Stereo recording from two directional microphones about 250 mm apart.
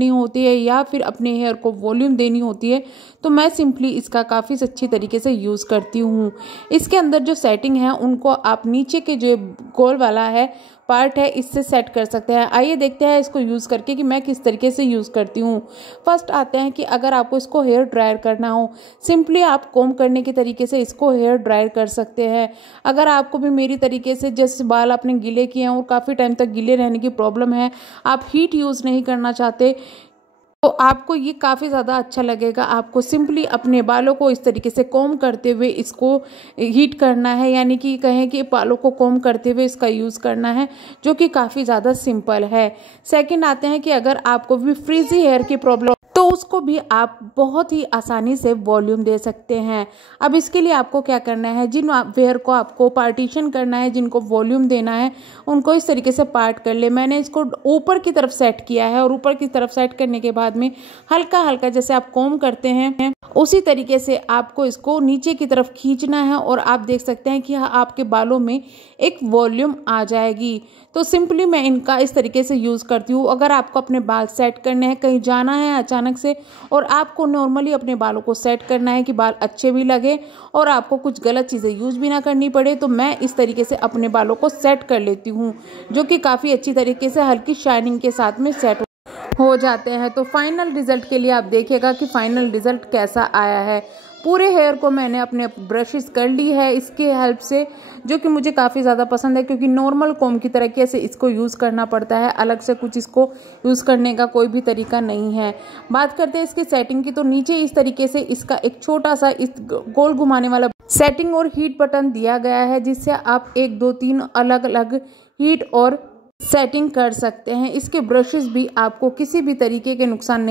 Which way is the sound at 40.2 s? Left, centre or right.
Right.